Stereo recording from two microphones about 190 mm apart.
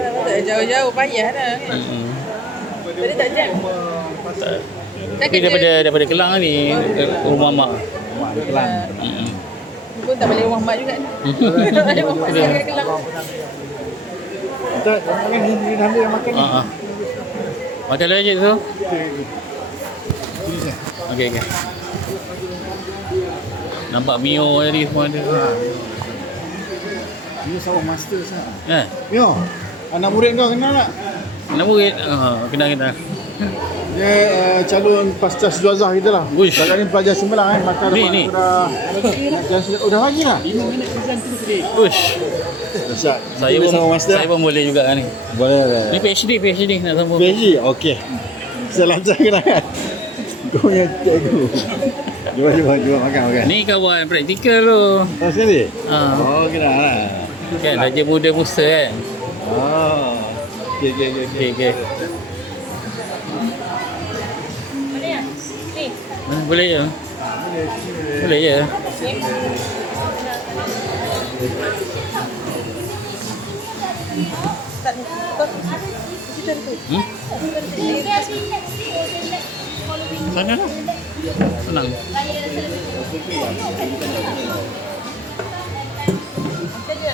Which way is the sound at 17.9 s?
75° left (ahead or behind).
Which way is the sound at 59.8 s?
40° left (ahead or behind).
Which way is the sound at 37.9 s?
20° left (ahead or behind).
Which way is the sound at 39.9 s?
25° left (ahead or behind).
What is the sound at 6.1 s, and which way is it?
Speech, 55° left (ahead or behind).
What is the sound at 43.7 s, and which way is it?
Speech, 30° left (ahead or behind).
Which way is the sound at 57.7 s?
75° left (ahead or behind).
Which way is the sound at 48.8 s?
45° left (ahead or behind).